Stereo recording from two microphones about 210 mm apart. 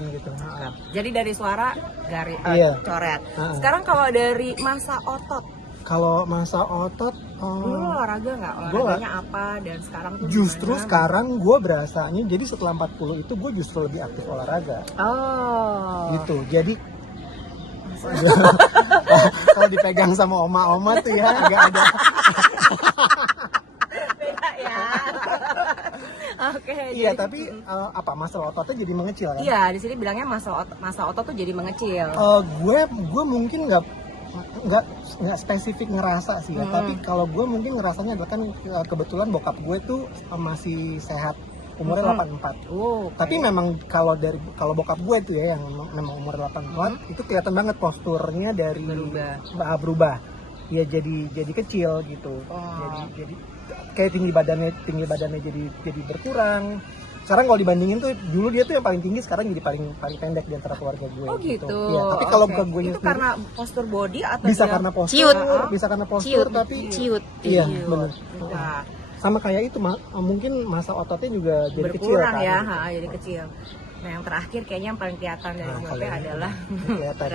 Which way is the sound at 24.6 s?
Centre (ahead or behind).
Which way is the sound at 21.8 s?
5° left (ahead or behind).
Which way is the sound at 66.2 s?
5° left (ahead or behind).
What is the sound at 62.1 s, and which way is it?
Speech, 15° left (ahead or behind).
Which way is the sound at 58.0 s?
15° left (ahead or behind).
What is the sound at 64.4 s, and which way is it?
A woman's voice, 15° left (ahead or behind).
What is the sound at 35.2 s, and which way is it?
Speech, 20° left (ahead or behind).